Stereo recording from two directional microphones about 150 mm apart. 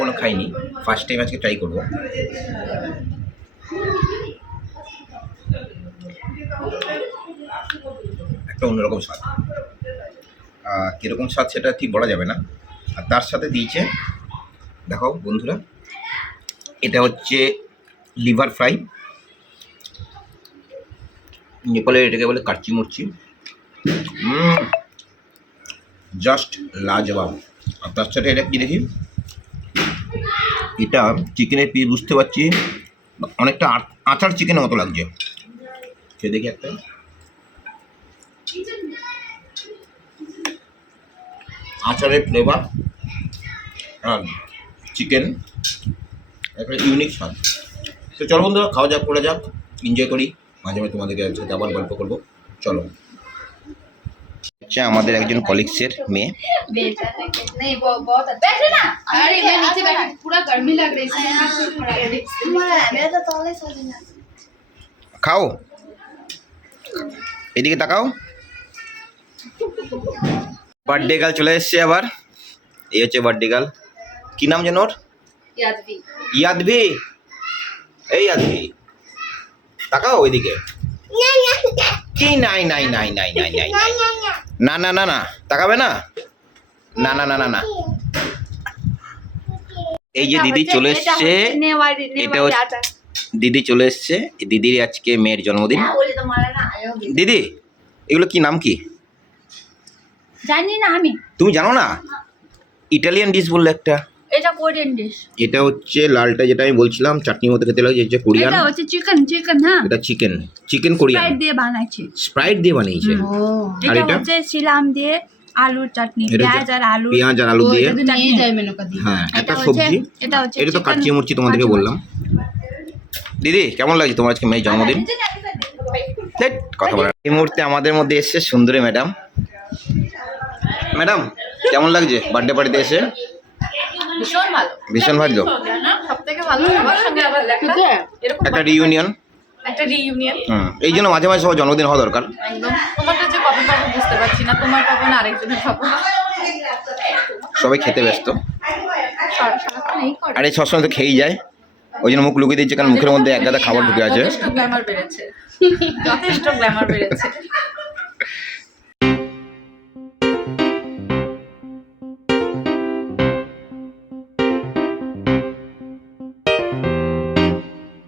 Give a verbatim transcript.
কোনো খাইনি, first time আজকে ট্রাই করবো। একটা অন্যরকম স্বাদ, কীরকম স্বাদ সেটা ঠিক বলা যাবে না। আর তার সাথে দিয়েছে, দেখাও বন্ধুরা, এটা হচ্ছে লিভার ফ্রাই, নেপালের এটাকে বলে কাচ্চি মুরচি, জাস্ট লাজবাব। আর তার সাথে এটা কি দেখি, এটা চিকেনের পিস বুঝতে পারছি অনেকটা আচার চিকেনের মতো লাগছে, সে দেখি একটা আচারের ফ্লেভার আর চিকেন, একটা ইউনিক স্বাদ। তো চলো বন্ধুরা, খাওয়া যাক, করে যাক, এনজয় করি, মাঝে মাঝে তোমাদেরকে সাথে আবার গল্প করবো। চলো, হচ্ছে আমাদের একজন কলিগসের মেয়ে, খাও, এদিকে তাকাও। বার্থডে গার্ল চলে এসছে আবার, এই হচ্ছে বার্থডে গার্ল। কি নাম যেন ওর? ইয়াদভি। ইয়াদভি, এই ইয়াদভি তাকাও ওইদিকে। কি নাই নাই নাই নাই নাই নাই না না না না, তাকাবে না, না না না না না। এই যে দিদি চলে এসছে, এটা দিদি চলে এসছে, দিদির আজকে মেয়ের জন্মদিন। দিদি এগুলো কি নাম কি জানি না আমি। তুমি জানো না? ইটালিয়ান ডিশ বললে একটা, এটা কোরিয়ান ডিশ। এটা হচ্ছে লালটা যেটা আমি বলছিলাম চাটনির মতো খেতে লাগে, যে কোরিয়ান। এটা হচ্ছে চিকেন, চিকেন হ্যাঁ, এটা চিকেন, চিকেন কোরিয়ান। স্প্রাইট দিয়ে বানাইছে, স্প্রাইট দিয়ে বানিয়েছে। আর এটা হচ্ছে সিলাম দিয়ে আলুর চাটনি, পেঁয়াজ আর আলু, পেঁয়াজ আর আলু দিয়ে নিয়ে যায় মেনু কা দিয়ে। হ্যাঁ, এটা সবজি, এটা হচ্ছে এটা তো কাচ্চি মুরচি তোমাদেরকে বললাম। দিদি কেমন লাগছে তোমার আজকে মেয়ের জন্মদিন? কথা বলা। এই মুহূর্তে আমাদের মধ্যে এসেছে সুন্দরী ম্যাডাম। ম্যাডাম কেমন লাগছে বার্থডে পার্টিতে এসে? ভীষণ ভালো, ভীষণ ভালো, সবথেকে ভালো। সবার সঙ্গে আবার দেখা, একটা রিইউনিয়ন, একটা রিইউনিয়ন। হুম, এই জন্য মাঝে মাঝে সবার জন্মদিন হওয়া দরকার। একদম। তোমারটা যে কবে পাবো বুঝতে পারছি না, তোমার পাবো না আরেকজনের পাবো, সবাই খেতে ব্যস্ত। আরে সবসময় তো খেয়েই যায়, ওই জন্য মুখ লুকিয়ে দিচ্ছে, কারণ মুখের মধ্যে এক গাদা খাবার ঢুকে আছে। যথেষ্ট গ্ল্যামার বেড়েছে, যথেষ্ট গ্ল্যামার বেড়েছে।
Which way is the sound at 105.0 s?
10° right (ahead or behind).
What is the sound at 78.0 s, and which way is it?
Speech, 10° right (ahead or behind).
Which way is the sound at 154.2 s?
25° right (ahead or behind).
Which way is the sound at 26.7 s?
Centre (ahead or behind).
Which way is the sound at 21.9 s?
5° right (ahead or behind).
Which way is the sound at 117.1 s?
5° right (ahead or behind).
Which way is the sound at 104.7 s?
15° right (ahead or behind).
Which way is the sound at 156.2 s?
Centre (ahead or behind).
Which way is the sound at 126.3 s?
5° right (ahead or behind).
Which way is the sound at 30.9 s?
15° right (ahead or behind).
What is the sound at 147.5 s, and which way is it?
A man's voice, centre (ahead or behind).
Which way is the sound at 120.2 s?
15° right (ahead or behind).